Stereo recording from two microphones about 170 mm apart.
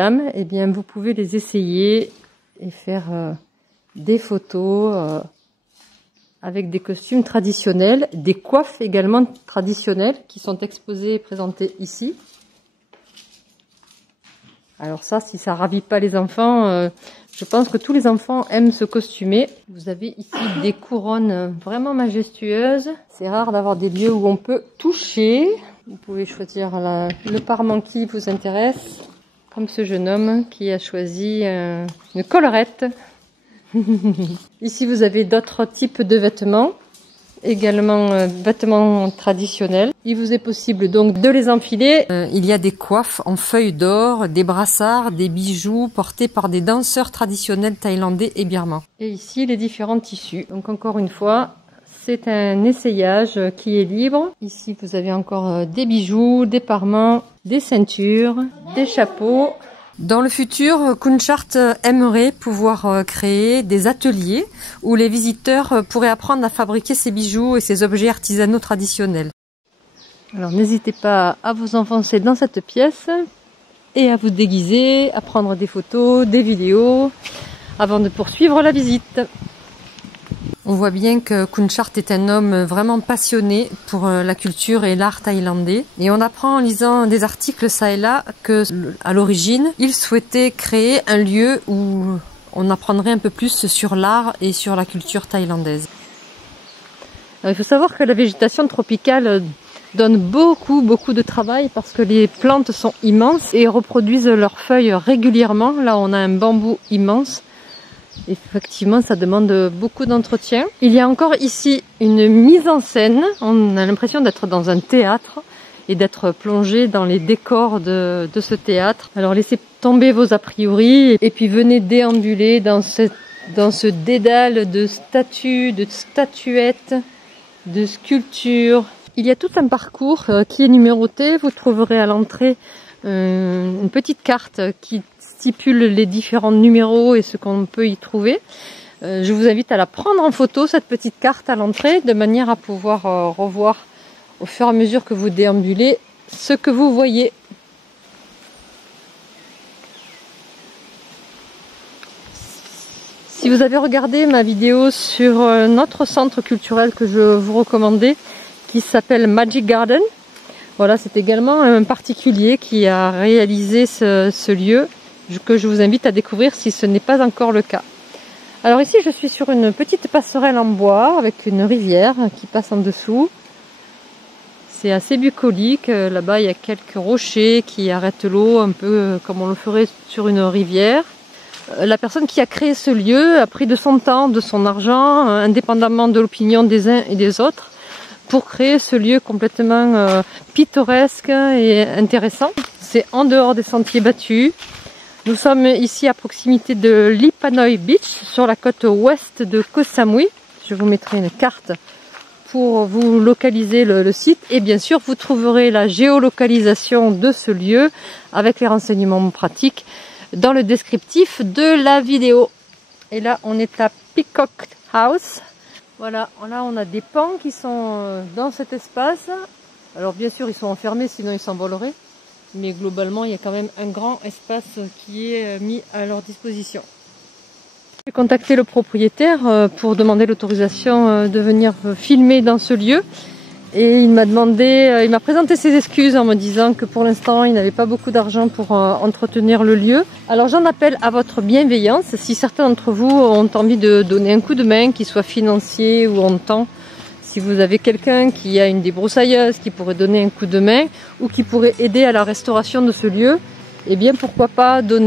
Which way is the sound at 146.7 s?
25° left (ahead or behind).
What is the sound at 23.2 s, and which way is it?
Speech, 15° right (ahead or behind).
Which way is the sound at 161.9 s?
20° left (ahead or behind).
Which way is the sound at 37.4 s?
Centre (ahead or behind).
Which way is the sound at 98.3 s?
10° left (ahead or behind).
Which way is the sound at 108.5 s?
Centre (ahead or behind).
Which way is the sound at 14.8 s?
10° left (ahead or behind).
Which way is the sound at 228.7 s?
10° left (ahead or behind).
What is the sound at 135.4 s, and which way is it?
Speech, 15° right (ahead or behind).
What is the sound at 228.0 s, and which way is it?
Speech, 10° right (ahead or behind).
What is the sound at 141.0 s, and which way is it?
Speech, 15° right (ahead or behind).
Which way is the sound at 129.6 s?
20° right (ahead or behind).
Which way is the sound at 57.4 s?
25° right (ahead or behind).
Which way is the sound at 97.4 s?
10° right (ahead or behind).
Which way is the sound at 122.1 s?
5° right (ahead or behind).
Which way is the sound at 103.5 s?
10° right (ahead or behind).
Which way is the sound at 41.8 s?
Centre (ahead or behind).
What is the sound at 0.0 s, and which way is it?
A woman's voice, 15° right (ahead or behind).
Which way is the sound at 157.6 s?
Centre (ahead or behind).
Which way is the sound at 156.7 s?
20° right (ahead or behind).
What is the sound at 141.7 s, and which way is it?
Speech, 5° right (ahead or behind).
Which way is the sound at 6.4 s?
10° right (ahead or behind).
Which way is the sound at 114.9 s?
15° left (ahead or behind).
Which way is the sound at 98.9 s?
5° right (ahead or behind).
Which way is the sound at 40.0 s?
20° right (ahead or behind).